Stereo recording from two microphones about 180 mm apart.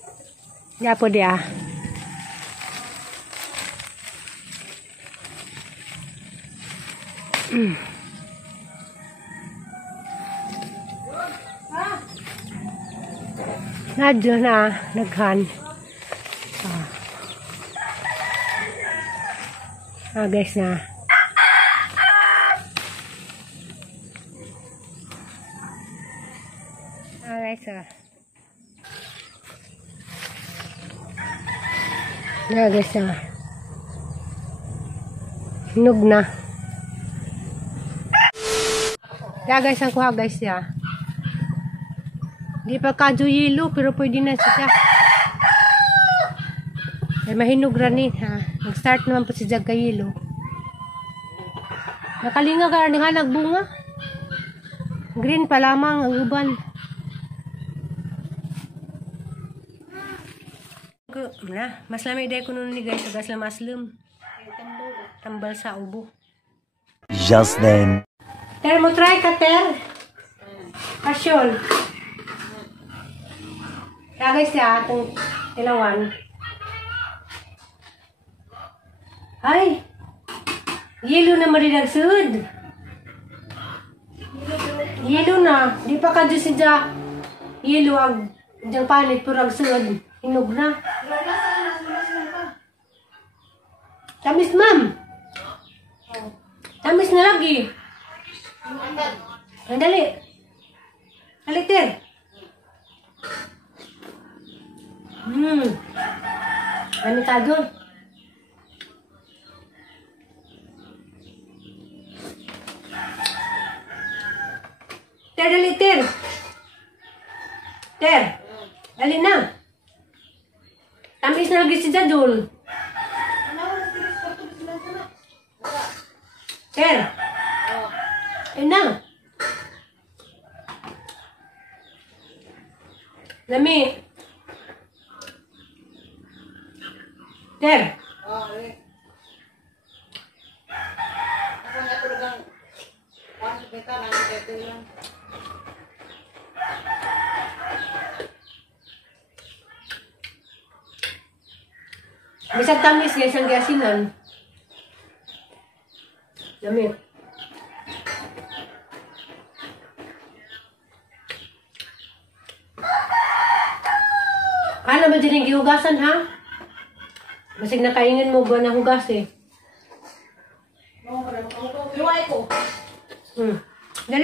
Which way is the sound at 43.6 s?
Centre (ahead or behind).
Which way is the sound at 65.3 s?
Centre (ahead or behind).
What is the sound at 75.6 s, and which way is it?
A woman's voice, centre (ahead or behind).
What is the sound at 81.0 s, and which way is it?
A woman's voice, centre (ahead or behind).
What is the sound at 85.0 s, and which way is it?
A woman's voice, centre (ahead or behind).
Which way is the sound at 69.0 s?
10° left (ahead or behind).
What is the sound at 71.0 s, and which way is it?
A woman's voice, centre (ahead or behind).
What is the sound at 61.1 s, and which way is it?
Speech, centre (ahead or behind).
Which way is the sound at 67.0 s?
Centre (ahead or behind).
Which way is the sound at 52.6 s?
5° left (ahead or behind).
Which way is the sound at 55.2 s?
10° left (ahead or behind).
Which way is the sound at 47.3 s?
Centre (ahead or behind).